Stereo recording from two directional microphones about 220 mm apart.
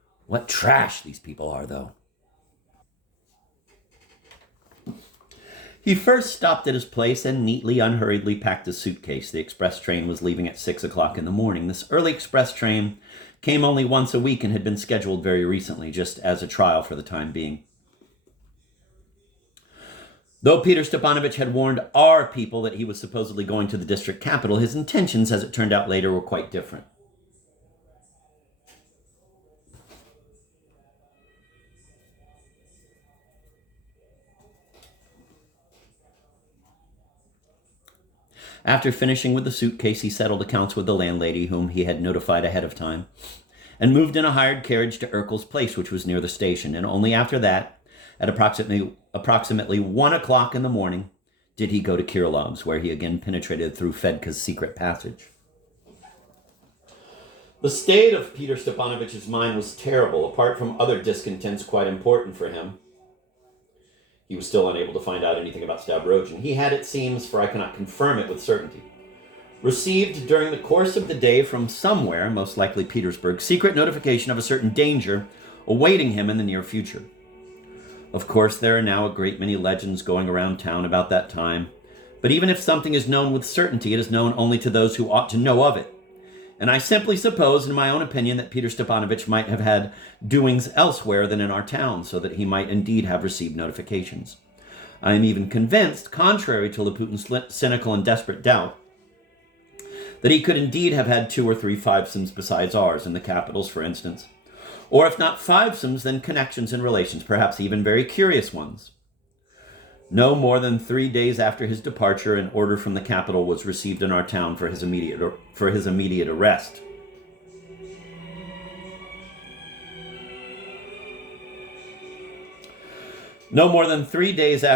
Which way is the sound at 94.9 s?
40° left (ahead or behind).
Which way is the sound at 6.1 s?
45° left (ahead or behind).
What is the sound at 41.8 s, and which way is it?
Speech, 50° left (ahead or behind).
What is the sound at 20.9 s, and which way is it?
Speech, 45° left (ahead or behind).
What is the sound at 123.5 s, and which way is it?
A man's voice, 40° left (ahead or behind).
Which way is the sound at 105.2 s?
45° left (ahead or behind).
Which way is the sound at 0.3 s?
45° left (ahead or behind).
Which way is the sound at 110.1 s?
45° left (ahead or behind).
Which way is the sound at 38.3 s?
50° left (ahead or behind).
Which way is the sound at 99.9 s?
45° left (ahead or behind).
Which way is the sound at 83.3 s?
45° left (ahead or behind).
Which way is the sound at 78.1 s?
40° left (ahead or behind).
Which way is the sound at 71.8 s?
45° left (ahead or behind).